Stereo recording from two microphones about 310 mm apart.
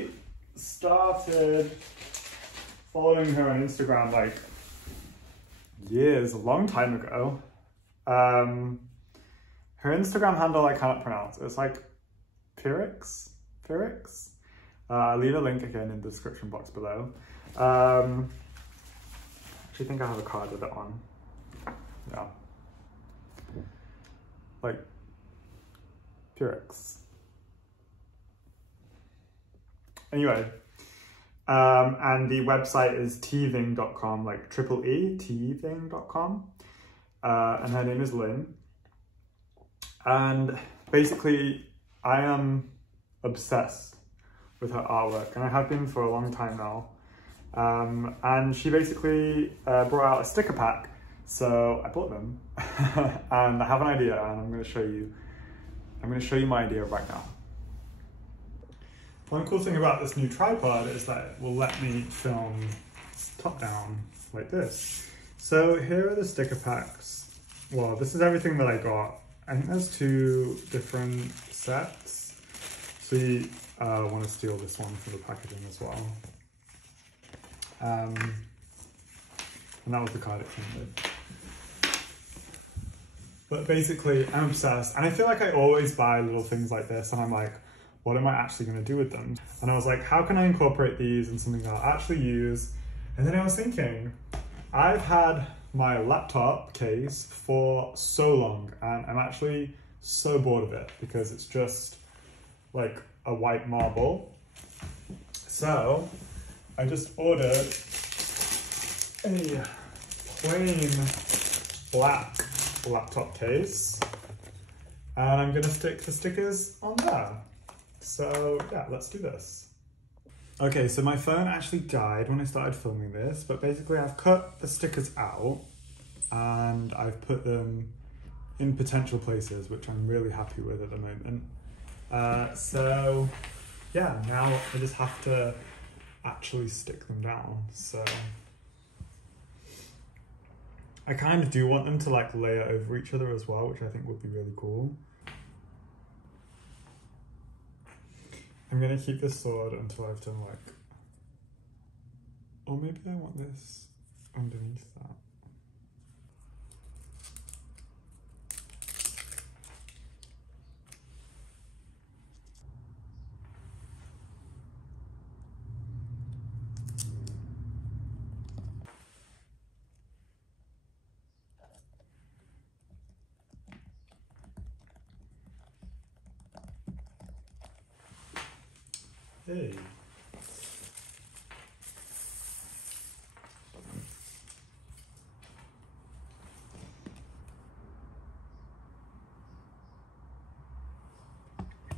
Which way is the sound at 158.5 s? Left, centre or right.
Centre.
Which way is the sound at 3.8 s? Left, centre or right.
Right.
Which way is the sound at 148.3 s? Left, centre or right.
Right.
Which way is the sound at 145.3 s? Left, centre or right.
Centre.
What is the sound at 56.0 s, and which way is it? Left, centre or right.
Speech, centre.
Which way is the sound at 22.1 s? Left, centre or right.
Centre.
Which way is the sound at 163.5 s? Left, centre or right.
Centre.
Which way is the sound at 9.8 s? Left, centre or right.
Centre.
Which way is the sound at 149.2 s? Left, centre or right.
Right.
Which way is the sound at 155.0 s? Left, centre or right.
Right.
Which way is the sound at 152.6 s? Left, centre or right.
Right.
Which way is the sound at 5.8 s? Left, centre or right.
Centre.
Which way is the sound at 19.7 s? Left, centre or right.
Centre.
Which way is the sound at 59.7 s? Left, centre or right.
Centre.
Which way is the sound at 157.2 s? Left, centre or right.
Centre.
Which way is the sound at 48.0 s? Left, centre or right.
Centre.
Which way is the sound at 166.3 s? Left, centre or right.
Centre.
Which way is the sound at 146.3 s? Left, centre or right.
Centre.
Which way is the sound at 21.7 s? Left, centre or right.
Centre.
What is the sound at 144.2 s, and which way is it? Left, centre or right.
Speech, right.